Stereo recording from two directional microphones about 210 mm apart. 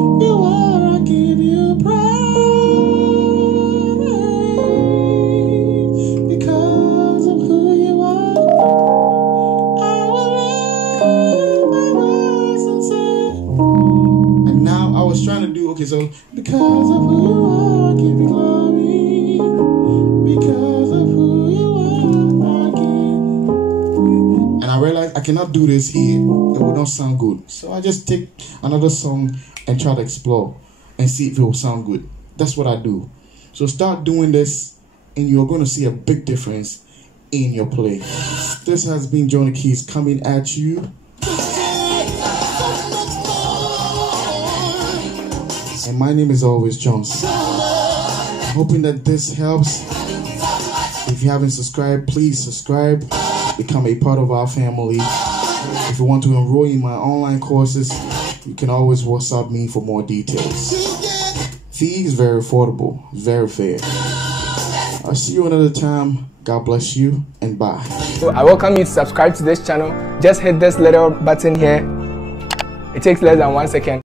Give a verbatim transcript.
You are, I give you praise because of who you are. I will lift my voice and say, and now I was trying to do, okay, so because of who you are, I give you glory. Because of who you are, I give. And I realized I cannot do this here. It will not sound good. So I just take another song and try to explore and see if it will sound good. That's what I do. So start doing this and you're going to see a big difference in your play. This has been Johnny Keys coming at you. And my name is always Johnson. Hoping that this helps. If you haven't subscribed, please subscribe. Become a part of our family. If you want to enroll in my online courses, you can always WhatsApp me for more details. Fee is very affordable, very fair. I'll see you another time. God bless you and bye. So I welcome you to subscribe to this channel. Just hit this little button here. It takes less than one second.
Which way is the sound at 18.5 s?
30° right (ahead or behind).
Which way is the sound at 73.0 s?
Centre (ahead or behind).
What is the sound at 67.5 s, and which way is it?
Speech, 20° right (ahead or behind).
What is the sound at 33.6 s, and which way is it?
Speech, 30° right (ahead or behind).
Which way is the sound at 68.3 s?
Centre (ahead or behind).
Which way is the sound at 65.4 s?
20° right (ahead or behind).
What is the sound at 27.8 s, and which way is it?
Speech, 30° right (ahead or behind).